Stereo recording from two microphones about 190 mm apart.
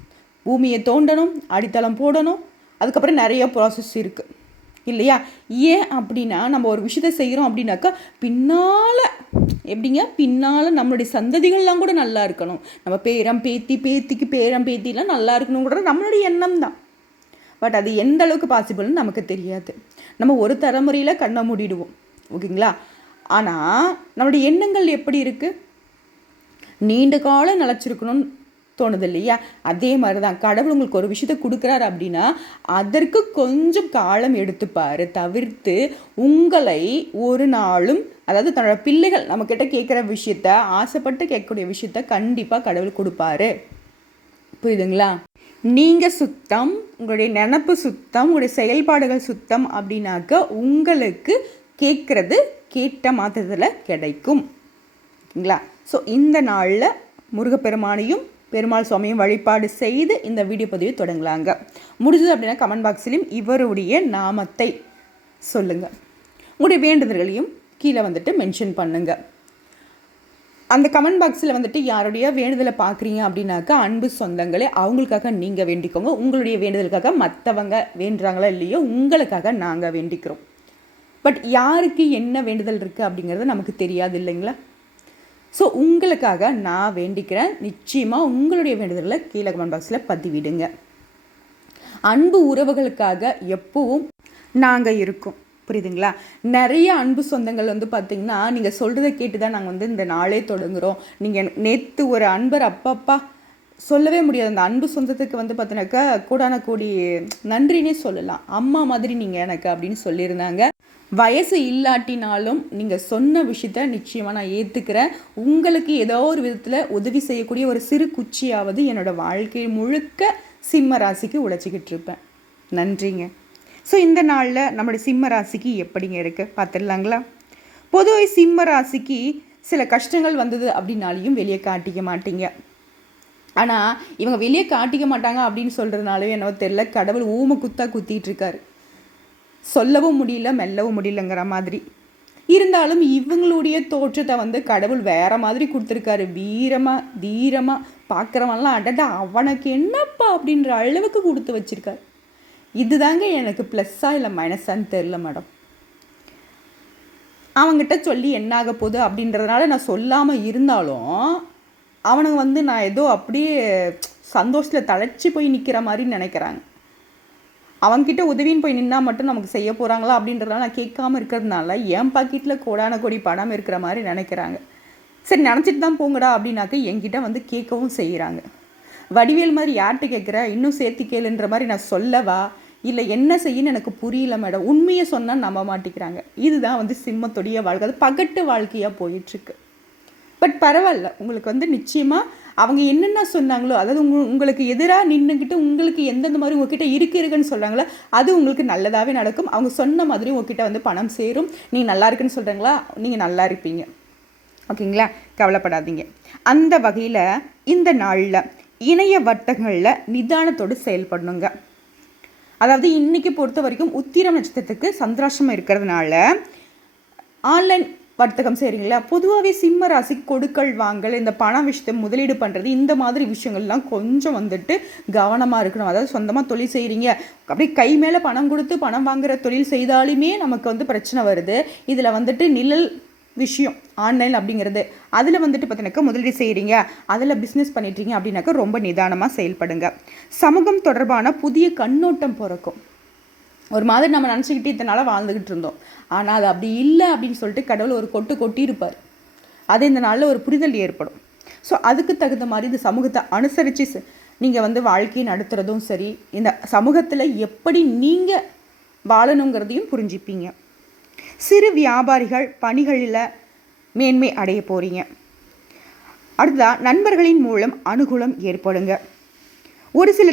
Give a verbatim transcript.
பூமியை தோண்டணும், அடித்தளம் போடணும், அதுக்கப்புறம் நிறைய ப்ராசஸ் இருக்குது இல்லையா? ஏன் அப்படின்னா நம்ம ஒரு விஷயத்தை செய்கிறோம் அப்படின்னாக்கா பின்னால் எப்படிங்க பின்னால் நம்மளுடைய சந்ததிகள்லாம் கூட நல்லா இருக்கணும், நம்ம பேரம் பேத்தி பேத்திக்கு பேரம் பேத்திலாம் நல்லா இருக்கணுங்கிறது நம்மளுடைய எண்ணம் தான். பட் அது எந்த அளவுக்கு பாசிபிள்னு நமக்கு தெரியாது. நம்ம ஒரு தலைமுறையில் கண்ணை மூடிடுவோம், ஓகேங்களா? ஆனால் நம்மளுடைய எண்ணங்கள் எப்படி இருக்குது, நீண்ட காலம் நிலச்சிருக்கணும்னு தோணுது இல்லையா? அதே மாதிரி தான் கடவுள் உங்களுக்கு ஒரு விஷயத்தை கொடுக்குறாரு அப்படின்னா அதற்கு கொஞ்சம் காலம் எடுத்துப்பார், தவிர்த்து உங்களை ஒரு நாளும், அதாவது தன்னோட பிள்ளைகள் நம்மக்கிட்ட கேட்குற விஷயத்த, ஆசைப்பட்டு கேட்கக்கூடிய விஷயத்த கண்டிப்பாக கடவுள் கொடுப்பாரு. புரியுதுங்களா? நீங்கள் சுத்தம், உங்களுடைய நினப்பு சுத்தம், உங்களுடைய செயல்பாடுகள் சுத்தம் அப்படின்னாக்க உங்களுக்கு கேட்குறது கேட்ட மாற்றத்தில் கிடைக்கும், ஓகேங்களா? ஸோ இந்த நாளில் முருகப்பெருமானையும் பெருமாள் சுவாமியும் வழிபாடு செய்து இந்த வீடியோ பதிவை தொடங்கலாங்க. முடிஞ்சது அப்படின்னா கமெண்ட் பாக்ஸ்லையும் இவருடைய நாமத்தை சொல்லுங்கள், உங்களுடைய வேண்டுதல்களையும் கீழே வந்துட்டு மென்ஷன் பண்ணுங்கள். அந்த கமெண்ட் பாக்ஸில் வந்துட்டு யாருடைய வேண்டுதலை பார்க்குறீங்க அப்படின்னாக்கா அன்பு சொந்தங்களே அவங்களுக்காக நீங்கள் வேண்டிக்கோங்க. உங்களுடைய வேண்டுதலுக்காக மற்றவங்க வேண்டுறாங்களா இல்லையோ உங்களுக்காக நாங்கள் வேண்டிக்கிறோம். பட் யாருக்கு என்ன வேண்டுதல் இருக்குது அப்படிங்கிறது நமக்கு தெரியாது இல்லைங்களா? ஸோ உங்களுக்காக நான் வேண்டிக்கிறேன். நிச்சயமாக உங்களுடைய வேண்டுதலை கீழே கமெண்ட் பாக்ஸில் பதிவிடுங்க. அன்பு உறவுகளுக்காக எப்பவும் நாங்கள் இருக்கோம், புரியுதுங்களா? நிறைய அன்பு சொந்தங்கள் வந்து பார்த்திங்கன்னா நீங்கள் சொல்கிறத கேட்டு தான் நாங்கள் வந்து இந்த நாளே தொடங்குகிறோம். நீங்கள் நேற்று ஒரு அன்பர் அப்பப்பா சொல்லவே முடியாது, அந்த அன்பு சொந்தத்துக்கு வந்து பார்த்தினாக்கா கூடான கூடி நன்றினே சொல்லலாம், அம்மா மாதிரி நீங்கள் எனக்கு அப்படின்னு சொல்லியிருந்தாங்க. வயசு இல்லாட்டினாலும் நீங்கள் சொன்ன விஷயத்த நிச்சயமாக நான் ஏற்றுக்கிறேன். உங்களுக்கு ஏதோ ஒரு விதத்தில் உதவி செய்யக்கூடிய ஒரு சிறு குச்சியாவது என்னோடய வாழ்க்கை முழுக்க சிம்ம ராசிக்கு உழைச்சிக்கிட்டு இருப்பேன். நன்றிங்க. ஸோ இந்த நாளில் நம்மளுடைய சிம்ம ராசிக்கு எப்படிங்க இருக்குது பார்த்துடலாங்களா? பொதுவாக சிம்ம ராசிக்கு சில கஷ்டங்கள் வந்தது அப்படின்னாலையும் வெளியே காட்டிக்க மாட்டீங்க. ஆனால் இவங்க வெளியே காட்டிக்க மாட்டாங்க அப்படின்னு சொல்கிறதுனாலும் என்னவோ தெரியல, கடவுள் ஊமை குத்தா குத்திட்டு இருக்காரு. சொல்லவும் முடியல, மெல்லவும் முடியலங்கிற மாதிரி. இருந்தாலும் இவங்களுடைய தோற்றத்தை வந்து கடவுள் வேற மாதிரி கொடுத்துருக்காரு. வீரமாக தீரமாக பார்க்குறவன்லாம் அடடா அவனுக்கு என்னப்பா அப்படின்ற அளவுக்கு கொடுத்து வச்சுருக்காரு. இதுதாங்க எனக்கு ப்ளஸ்ஸாக இல்லை மைனஸான்னு தெரில மேடம். அவங்ககிட்ட சொல்லி என்னாக போகுது அப்படின்றதுனால நான் சொல்லாமல் இருந்தாலும் அவனுங்க வந்து நான் ஏதோ அப்படியே சந்தோஷத்தில் தழைச்சி போய் நிற்கிற மாதிரி நினைக்கிறாங்க. அவங்ககிட்ட உதவின்னு போய் நின்னா மட்டும் நமக்கு செய்ய போகிறாங்களா அப்படின்றதுனால நான் கேட்காம இருக்கிறதுனால என் பாக்கெட்டில் கோடான கோடி பணம் இருக்கிற மாதிரி நினைக்கிறாங்க. சரி நினச்சிட்டு தான் போங்கடா அப்படின்னாக்க என்கிட்ட வந்து கேட்கவும் செய்கிறாங்க. வடிவேல் மாதிரி யார்கிட்ட கேட்குற, இன்னும் சேர்த்து கேளுன்ற மாதிரி நான் சொல்லவா இல்லை என்ன செய்யன்னு எனக்கு புரியல மேடம். உண்மையை சொன்னால் நம்ப மாட்டேங்கிறாங்க. இதுதான் வந்து சிம்மத்துடைய வாழ்க்கை, அது பகட்டு வாழ்க்கையாக போயிட்டுருக்கு. பட் பரவாயில்ல, உங்களுக்கு வந்து நிச்சயமாக அவங்க என்னென்ன சொன்னாங்களோ, அதாவது உங்க உங்களுக்கு எதிராக நின்றுக்கிட்டு உங்களுக்கு எந்தெந்த மாதிரி உங்ககிட்ட இருக்கு இருக்குன்னு சொல்கிறாங்களோ அது உங்களுக்கு நல்லதாகவே நடக்கும். அவங்க சொன்ன மாதிரி உங்ககிட்ட வந்து பணம் சேரும். நீங்கள் நல்லா இருக்குன்னு சொல்கிறாங்களா, நீங்கள் நல்லா இருப்பீங்க, ஓகேங்களா? கவலைப்படாதீங்க. அந்த வகையில் இந்த நாளில் இணைய வட்டங்களில் நிதானத்தோடு செயல்படணுங்க. அதாவது இன்றைக்கி பொறுத்த வரைக்கும் உத்திரம் நட்சத்திரத்துக்கு சந்திராஷ்டமம் இருக்கிறதுனால ஆன்லைன் வர்த்தகம் செய்கிறீங்களா, பொதுவாகவே சிம்ம ராசிக்கு கொடுக்கல் வாங்கல், இந்த பண விஷயத்தை முதலீடு பண்ணுறது, இந்த மாதிரி விஷயங்கள்லாம் கொஞ்சம் வந்துட்டு கவனமாக இருக்கணும். அதாவது சொந்தமாக தொழில் செய்கிறீங்க, அப்படியே கை மேலே பணம் கொடுத்து பணம் வாங்குகிற தொழில் செய்தாலுமே நமக்கு வந்து பிரச்சனை வருது. இதில் வந்துட்டு நிழல் விஷயம் ஆன்லைன் அப்படிங்கிறது, அதில் வந்துட்டு பார்த்தீங்கன்னாக்கா முதலீடு செய்கிறீங்க, அதில் பிஸ்னஸ் பண்ணிட்டீங்க அப்படின்னாக்கா ரொம்ப நிதானமாக செயல்படுங்க. சமூகம் தொடர்பான புதிய கண்ணோட்டம் பிறக்கும். ஒரு மாதிரி நம்ம நினச்சிக்கிட்டு இத்தனால வாழ்ந்துக்கிட்டு இருந்தோம், ஆனால் அது அப்படி இல்லை அப்படின்னு சொல்லிட்டு கடவுள் ஒரு கொட்டு கொட்டியிருப்பார். அது இந்த நாளில் ஒரு புரிதல் ஏற்படும். ஸோ அதுக்கு தகுந்த மாதிரி இந்த சமூகத்தை அனுசரித்து நீங்கள் வந்து வாழ்க்கையை நடத்துகிறதும் சரி, இந்த சமூகத்தில் எப்படி நீங்கள் வாழணுங்கிறதையும் புரிஞ்சுப்பீங்க. சிறு வியாபாரிகள் பணிகளில் மேன்மை அடைய போகிறீங்க. அடுத்ததாக நண்பர்களின் மூலம் அனுகூலம் ஏற்படுங்க. ஒரு சில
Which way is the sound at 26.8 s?
20° left (ahead or behind).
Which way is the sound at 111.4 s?
50° left (ahead or behind).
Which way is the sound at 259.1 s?
15° left (ahead or behind).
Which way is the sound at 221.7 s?
30° left (ahead or behind).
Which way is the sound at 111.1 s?
15° left (ahead or behind).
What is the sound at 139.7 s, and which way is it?
Speech, 20° left (ahead or behind).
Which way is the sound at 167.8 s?
15° left (ahead or behind).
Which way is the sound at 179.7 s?
10° left (ahead or behind).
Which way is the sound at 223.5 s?
30° left (ahead or behind).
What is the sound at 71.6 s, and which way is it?
A woman's voice, 20° left (ahead or behind).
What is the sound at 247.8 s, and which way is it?
Speech, 25° left (ahead or behind).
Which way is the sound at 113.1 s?
30° left (ahead or behind).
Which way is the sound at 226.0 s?
30° left (ahead or behind).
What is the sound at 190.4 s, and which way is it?
A woman's voice, 15° left (ahead or behind).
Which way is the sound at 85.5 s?
40° left (ahead or behind).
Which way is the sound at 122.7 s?
15° left (ahead or behind).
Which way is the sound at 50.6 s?
35° left (ahead or behind).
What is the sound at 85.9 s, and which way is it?
A woman's voice, 20° left (ahead or behind).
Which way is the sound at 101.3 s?
10° left (ahead or behind).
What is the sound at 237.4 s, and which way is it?
Speech, 40° left (ahead or behind).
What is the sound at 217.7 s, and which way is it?
A woman's voice, 15° left (ahead or behind).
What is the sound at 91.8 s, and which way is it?
A woman's voice, 20° left (ahead or behind).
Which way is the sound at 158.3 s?
20° left (ahead or behind).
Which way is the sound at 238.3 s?
10° left (ahead or behind).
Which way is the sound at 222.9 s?
20° left (ahead or behind).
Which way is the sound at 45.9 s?
10° left (ahead or behind).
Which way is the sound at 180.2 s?
15° left (ahead or behind).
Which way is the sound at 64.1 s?
25° left (ahead or behind).